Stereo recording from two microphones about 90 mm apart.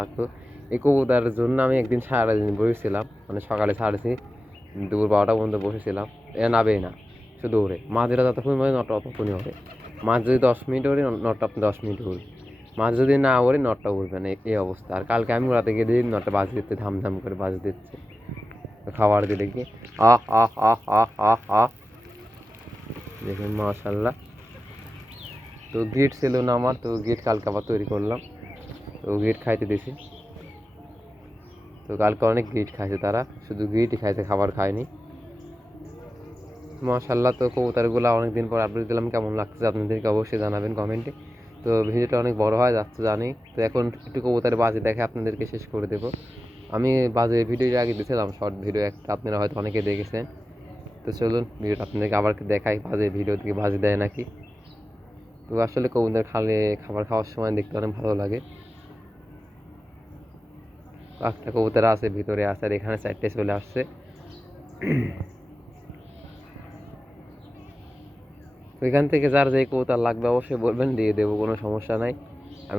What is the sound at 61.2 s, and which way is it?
Speech, 30° right (ahead or behind).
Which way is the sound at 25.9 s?
40° right (ahead or behind).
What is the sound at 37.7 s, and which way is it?
Speech, 30° right (ahead or behind).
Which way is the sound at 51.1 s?
45° right (ahead or behind).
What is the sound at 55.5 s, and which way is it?
Speech, 35° right (ahead or behind).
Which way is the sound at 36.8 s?
30° right (ahead or behind).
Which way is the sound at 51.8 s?
25° right (ahead or behind).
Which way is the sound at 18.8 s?
25° right (ahead or behind).